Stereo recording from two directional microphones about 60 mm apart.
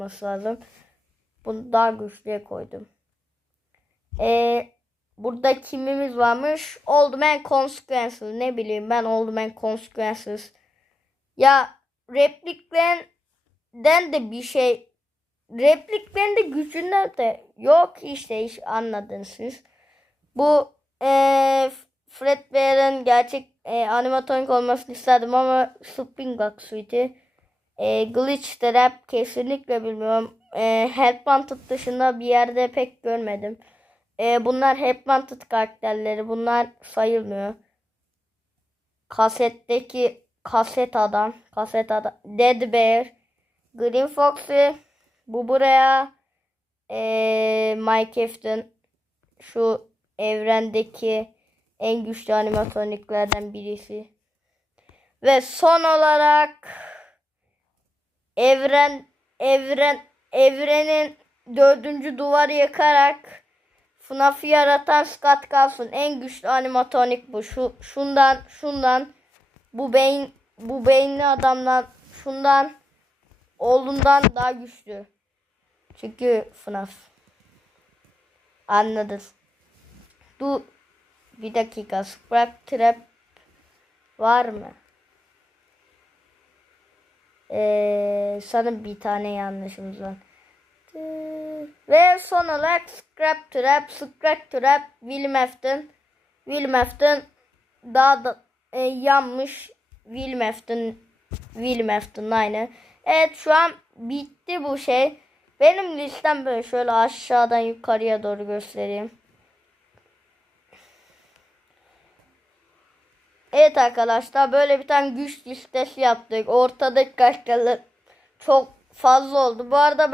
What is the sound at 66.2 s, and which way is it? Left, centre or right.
Speech, centre.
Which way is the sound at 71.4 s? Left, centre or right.
Centre.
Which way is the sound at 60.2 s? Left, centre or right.
Right.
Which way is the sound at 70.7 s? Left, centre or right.
Right.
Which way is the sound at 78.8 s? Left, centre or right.
Centre.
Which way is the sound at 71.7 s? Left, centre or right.
Centre.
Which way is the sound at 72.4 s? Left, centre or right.
Right.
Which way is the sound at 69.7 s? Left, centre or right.
Right.